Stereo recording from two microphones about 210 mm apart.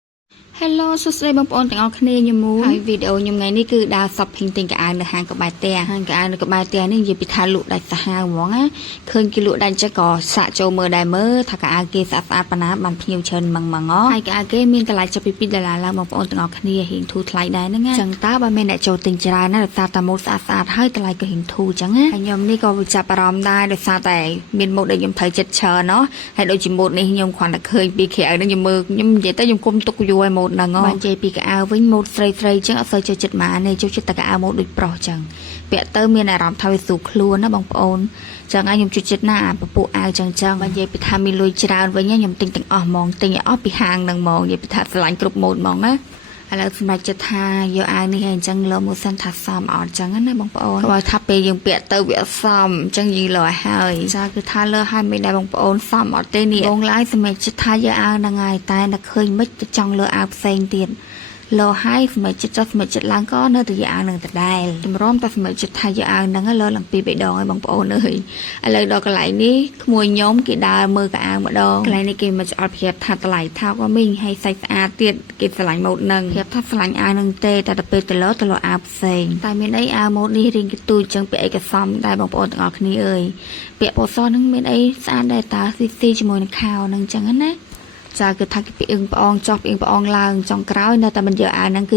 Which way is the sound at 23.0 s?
35° left (ahead or behind).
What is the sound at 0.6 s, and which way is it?
Speech, 30° left (ahead or behind).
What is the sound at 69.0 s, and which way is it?
A woman's voice, 35° left (ahead or behind).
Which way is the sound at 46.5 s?
40° left (ahead or behind).